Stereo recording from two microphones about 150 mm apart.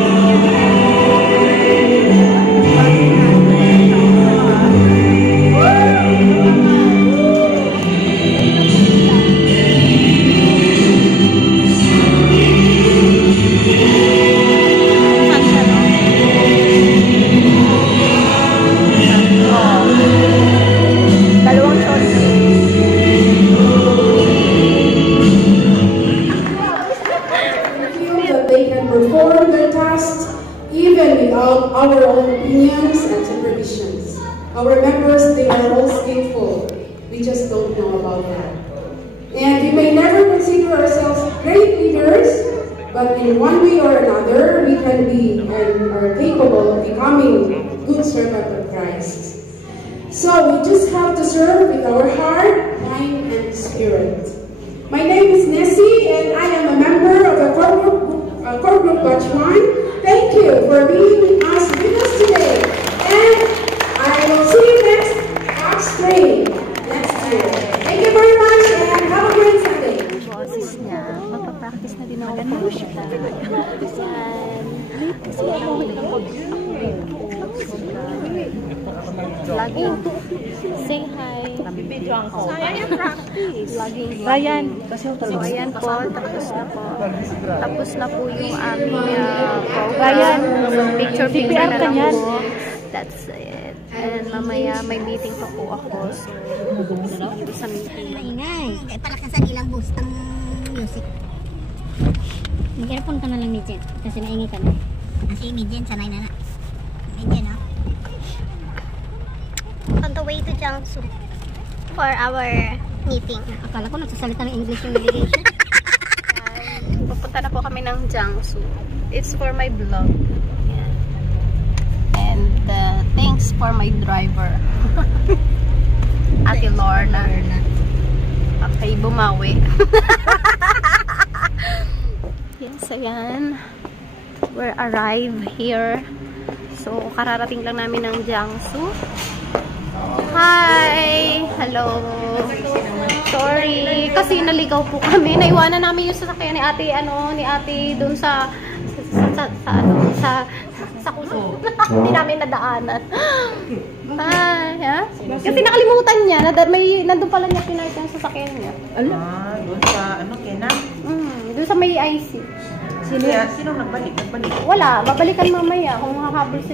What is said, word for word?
Our own opinions and supervisions. Our members, they are all skillful. We just don't know about that. And we may never consider ourselves great leaders, but in one way or another, we can be and are capable of becoming good servants of Christ. So we just have to serve with our heart, mind, and spirit. My name is Nessie, and I am a member of the core group, uh, core group Batch one. Thank you for being with us, with us today. And I will see you next Acts three next year. Thank you very much and have a great Sunday. Boses niya, magpa-practice na din ako po siya. Kasi ako laging say hi. Sayang practice. Ryan, so ayan po, tapos na po. Tapos na po yung aming uh, Ryan, picture picture na lang po. That's it. And mamaya may meeting pa po ako. So, see you sa meeting. Maingay. Kaya palakasan ilang boost ang music. Mag-earphone ka na lang ni Jen. Kasi maingay ka na. Kasi may Jen, sanay na na. May Jen, no? On the way to Jiangsu for our meeting. Akala ko nagsasalita ng English yung delegation. um, pupunta na po kami ng Jiangsu. It's for my vlog. Yeah. And uh, thanks for my driver. Ate Lorna. Okay, bumawi. Yes, ayan. We're arrived here. So, kararating lang namin ng Jiangsu. Hi! Hello! Sorry, kasi naligaw po kami. Naiwanan namin yung sasakyan ni ate, ano, ni ate dun sa sa, sa, sa, ano, sa, sa kuso. Hindi namin nadaanan. Hi! Ha? Kasi nakalimutan niya, na may, nandun pala niya pinayos yung sasakyan niya. Ano? Ah, dun sa, ano, Kena? Mm, dun sa may I C. Sino, sino nagbalik? Nagbalik? Wala, babalikan mamaya kung makahabol sila.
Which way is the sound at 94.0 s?
15° left (ahead or behind).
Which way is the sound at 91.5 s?
Centre (ahead or behind).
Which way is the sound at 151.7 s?
15° left (ahead or behind).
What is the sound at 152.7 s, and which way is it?
Speech, 25° left (ahead or behind).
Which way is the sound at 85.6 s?
20° left (ahead or behind).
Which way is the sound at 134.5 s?
15° left (ahead or behind).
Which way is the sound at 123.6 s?
25° right (ahead or behind).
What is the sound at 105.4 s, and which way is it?
Speech, 35° left (ahead or behind).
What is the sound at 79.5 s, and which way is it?
A woman's voice, 25° left (ahead or behind).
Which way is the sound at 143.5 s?
15° left (ahead or behind).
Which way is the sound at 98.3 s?
15° right (ahead or behind).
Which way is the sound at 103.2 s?
10° right (ahead or behind).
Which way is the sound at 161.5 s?
15° left (ahead or behind).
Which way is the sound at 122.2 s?
25° right (ahead or behind).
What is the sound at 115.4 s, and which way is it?
Fowl, 20° left (ahead or behind).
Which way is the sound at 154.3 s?
20° left (ahead or behind).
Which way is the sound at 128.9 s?
15° left (ahead or behind).